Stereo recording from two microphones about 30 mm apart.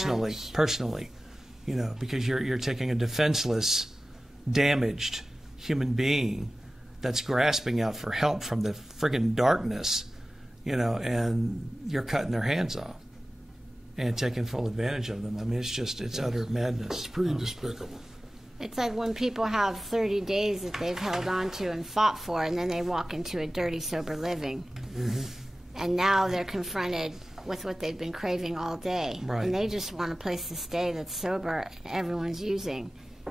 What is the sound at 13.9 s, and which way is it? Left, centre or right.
Speech, centre.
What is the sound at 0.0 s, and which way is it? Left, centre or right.
Speech, centre.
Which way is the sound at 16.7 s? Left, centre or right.
Centre.